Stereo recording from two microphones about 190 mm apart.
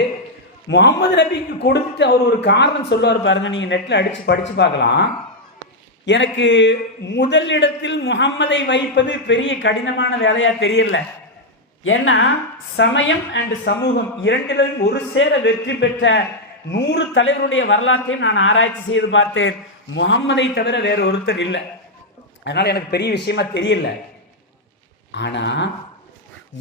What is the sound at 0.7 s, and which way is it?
A man's voice, 65° left (ahead or behind).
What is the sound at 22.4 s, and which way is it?
A man's voice, 60° left (ahead or behind).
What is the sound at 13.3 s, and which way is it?
A man's voice, 70° left (ahead or behind).